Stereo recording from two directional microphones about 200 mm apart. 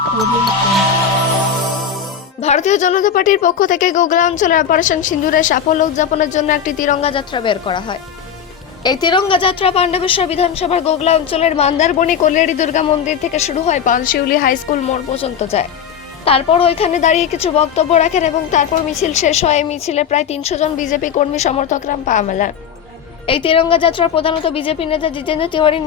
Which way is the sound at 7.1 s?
25° left (ahead or behind).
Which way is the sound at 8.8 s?
20° left (ahead or behind).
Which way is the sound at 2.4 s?
35° left (ahead or behind).